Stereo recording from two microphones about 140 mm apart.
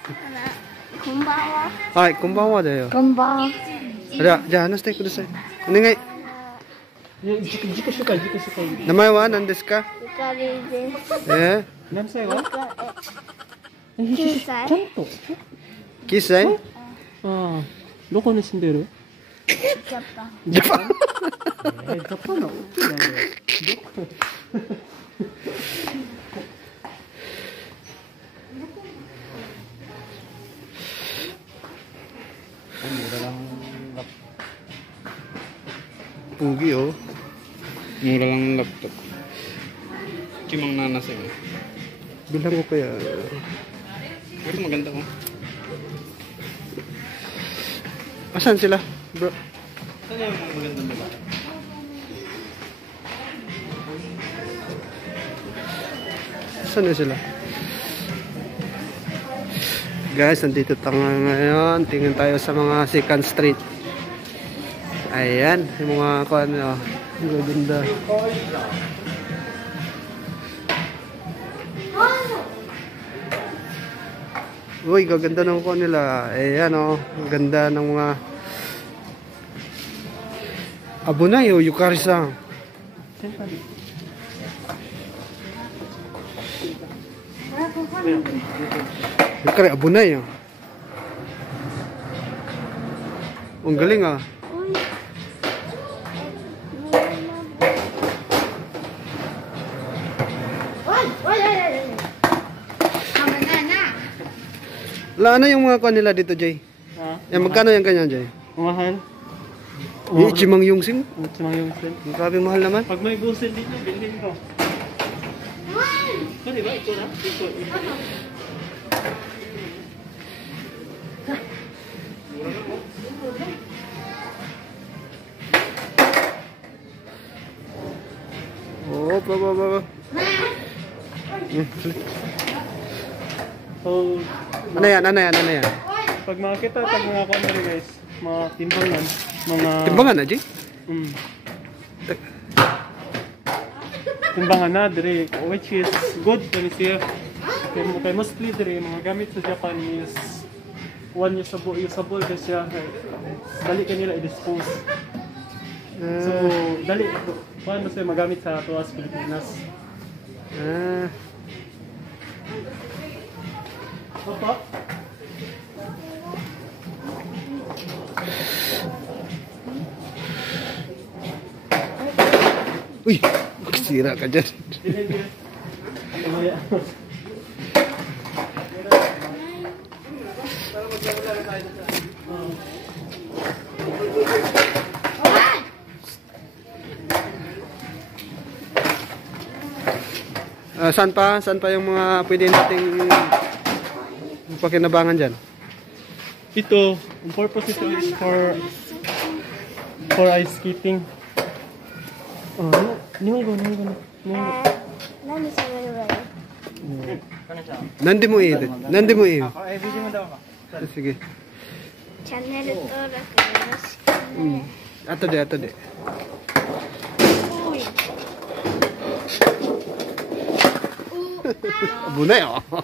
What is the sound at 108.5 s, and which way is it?
Speech, 40° left (ahead or behind).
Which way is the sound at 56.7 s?
15° left (ahead or behind).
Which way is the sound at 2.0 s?
15° left (ahead or behind).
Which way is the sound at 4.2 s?
15° left (ahead or behind).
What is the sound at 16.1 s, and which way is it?
Speech, 20° left (ahead or behind).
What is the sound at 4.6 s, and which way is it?
Speech, 30° left (ahead or behind).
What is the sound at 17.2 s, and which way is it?
Speech, 70° right (ahead or behind).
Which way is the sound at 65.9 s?
Centre (ahead or behind).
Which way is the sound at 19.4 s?
90° left.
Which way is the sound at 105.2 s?
10° left (ahead or behind).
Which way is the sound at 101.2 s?
75° left (ahead or behind).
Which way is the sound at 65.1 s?
10° left (ahead or behind).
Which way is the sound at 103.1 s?
90° left.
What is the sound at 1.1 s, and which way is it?
Speech, 25° left (ahead or behind).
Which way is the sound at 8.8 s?
25° left (ahead or behind).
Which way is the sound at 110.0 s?
15° left (ahead or behind).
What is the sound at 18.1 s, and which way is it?
Speech, 90° right.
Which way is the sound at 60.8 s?
Centre (ahead or behind).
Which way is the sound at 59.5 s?
15° left (ahead or behind).